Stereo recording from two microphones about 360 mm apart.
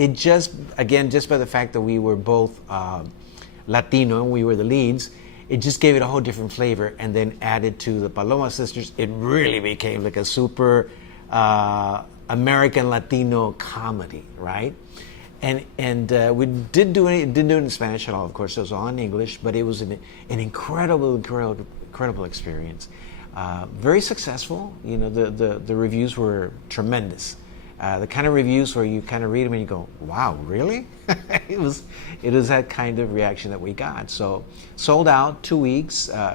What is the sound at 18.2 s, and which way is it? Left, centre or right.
Speech, left.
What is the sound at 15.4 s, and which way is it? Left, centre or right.
Speech, left.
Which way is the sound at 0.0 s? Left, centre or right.
Left.